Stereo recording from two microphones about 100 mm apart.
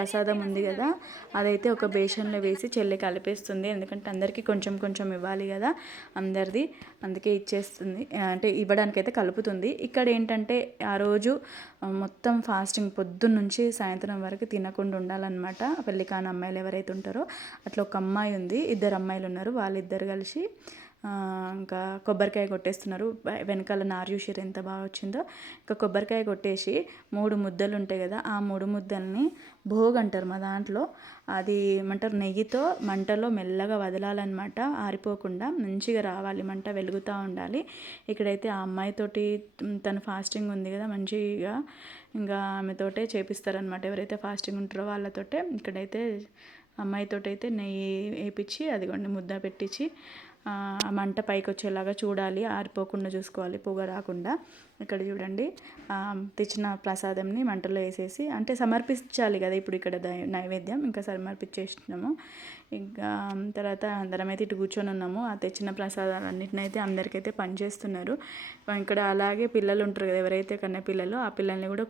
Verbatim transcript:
ప్రసాదం ఉంది కదా, అదైతే ఒక బేషన్లో వేసి చెల్లి కలిపేస్తుంది. ఎందుకంటే అందరికీ కొంచెం కొంచెం ఇవ్వాలి కదా అందరిది, అందుకే ఇచ్చేస్తుంది, అంటే ఇవ్వడానికైతే కలుపుతుంది. ఇక్కడ ఏంటంటే ఆ రోజు మొత్తం ఫాస్టింగ్ పొద్దున్న నుంచి సాయంత్రం వరకు తినకుండా ఉండాలన్నమాట. పెళ్లి కాని అమ్మాయిలు ఎవరైతే ఉంటారో అట్లా ఒక అమ్మాయి ఉంది, ఇద్దరు అమ్మాయిలు ఉన్నారు, వాళ్ళిద్దరు కలిసి ఇంకా కొబ్బరికాయ కొట్టేస్తున్నారు. వెనకాల నార్యూషర్ ఎంత బాగా వచ్చిందో. ఇంకా కొబ్బరికాయ కొట్టేసి మూడు ముద్దలు ఉంటాయి కదా, ఆ మూడు ముద్దల్ని భోగ్ అంటారు మా దాంట్లో. అది ఏమంటారు, నెయ్యితో మంటలో మెల్లగా వదలాలన్నమాట, ఆరిపోకుండా మంచిగా రావాలి, మంట వెలుగుతూ ఉండాలి. ఇక్కడైతే ఆ అమ్మాయితోటి తను ఫాస్టింగ్ ఉంది కదా, మంచిగా ఇంకా ఆమెతోటే చేపిస్తారనమాట. ఎవరైతే ఫాస్టింగ్ ఉంటారో వాళ్ళతోటే. ఇక్కడైతే అమ్మాయితోటైతే నెయ్యి వేయించి అదిగోండి ముద్ద పెట్టించి మంట పైకి వచ్చేలాగా చూడాలి, ఆరిపోకుండా చూసుకోవాలి, పొగ రాకుండా. ఇక్కడ చూడండి తెచ్చిన ప్రసాదంని మంటలో వేసేసి అంటే సమర్పించాలి కదా ఇప్పుడు ఇక్కడ నైవేద్యం, ఇంకా సమర్పించేసినాము. ఇంకా తర్వాత అందరం అయితే ఇటు కూర్చొని ఉన్నాము. ఆ తెచ్చిన ప్రసాదాలన్నిటిని అయితే అందరికైతే పనిచేస్తున్నారు. ఇక్కడ అలాగే పిల్లలు ఉంటారు కదా, ఎవరైతే కన్నా పిల్లలు, ఆ పిల్లల్ని కూడా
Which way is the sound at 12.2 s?
30° right (ahead or behind).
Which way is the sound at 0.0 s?
30° right (ahead or behind).